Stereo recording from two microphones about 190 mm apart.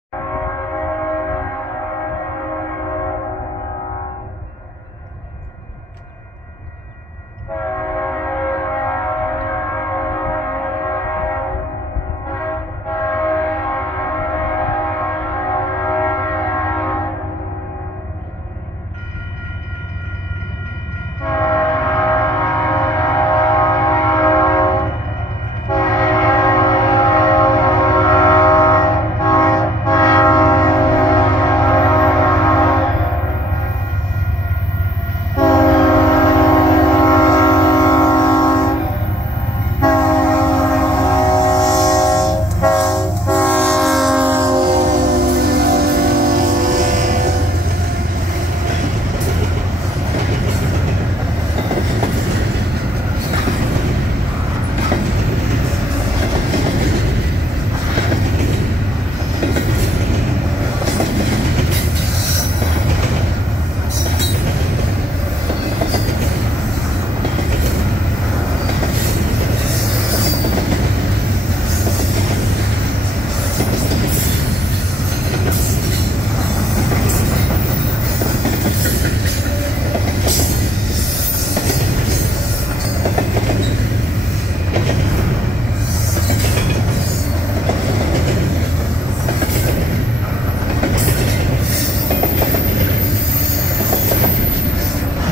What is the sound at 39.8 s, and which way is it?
Train, 20° left (ahead or behind).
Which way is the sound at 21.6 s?
15° left (ahead or behind).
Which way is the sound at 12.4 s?
15° left (ahead or behind).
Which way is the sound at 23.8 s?
15° left (ahead or behind).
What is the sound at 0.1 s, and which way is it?
Train, 10° left (ahead or behind).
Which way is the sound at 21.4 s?
20° left (ahead or behind).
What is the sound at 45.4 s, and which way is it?
Music, 55° right (ahead or behind).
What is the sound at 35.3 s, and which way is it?
Train, 20° left (ahead or behind).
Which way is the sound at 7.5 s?
10° left (ahead or behind).